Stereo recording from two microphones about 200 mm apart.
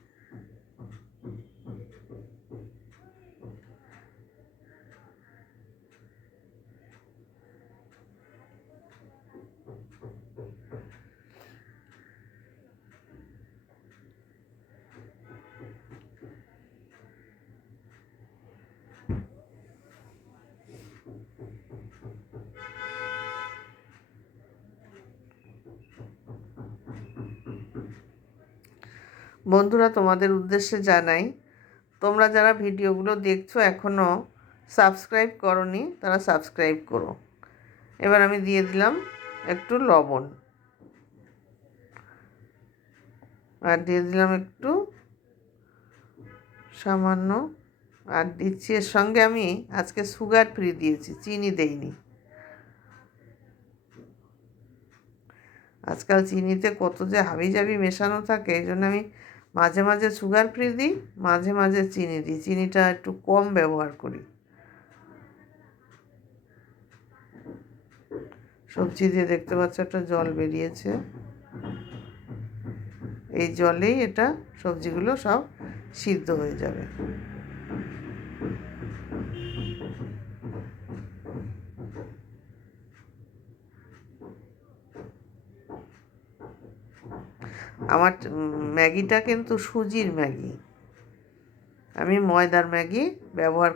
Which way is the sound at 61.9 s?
50° left (ahead or behind).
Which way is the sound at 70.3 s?
50° left (ahead or behind).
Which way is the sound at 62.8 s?
25° left (ahead or behind).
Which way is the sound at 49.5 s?
25° left (ahead or behind).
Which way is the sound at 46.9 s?
25° left (ahead or behind).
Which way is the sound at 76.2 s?
25° left (ahead or behind).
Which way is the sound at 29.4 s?
25° left (ahead or behind).